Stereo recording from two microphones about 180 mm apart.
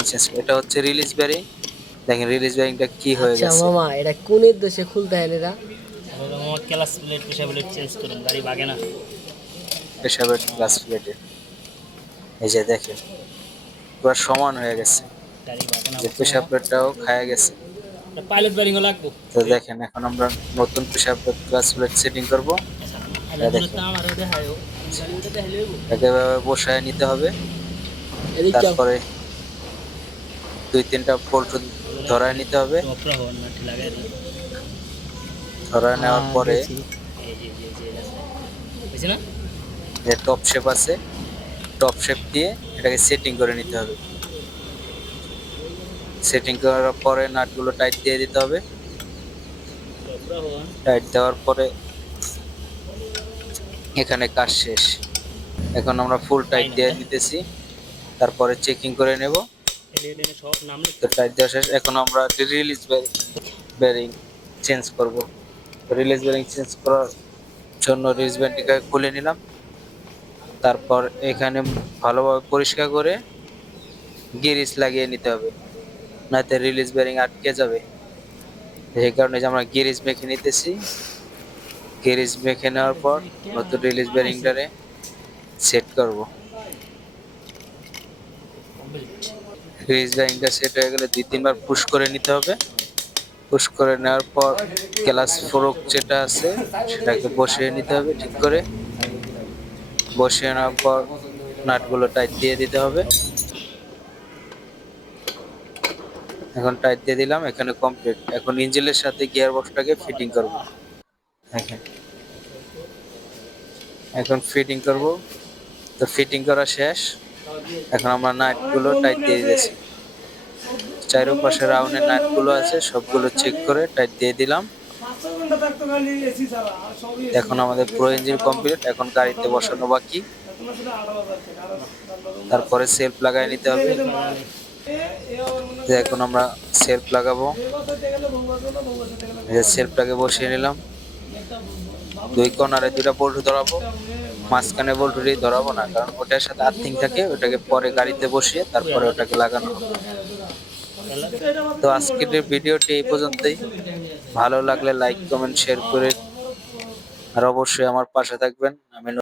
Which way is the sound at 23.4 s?
Centre (ahead or behind).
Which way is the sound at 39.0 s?
55° right (ahead or behind).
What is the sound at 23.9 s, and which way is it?
Speech, 10° left (ahead or behind).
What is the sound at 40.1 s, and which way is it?
Speech, centre (ahead or behind).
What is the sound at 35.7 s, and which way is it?
Speech, centre (ahead or behind).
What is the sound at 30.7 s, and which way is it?
Speech, centre (ahead or behind).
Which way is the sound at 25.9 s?
Centre (ahead or behind).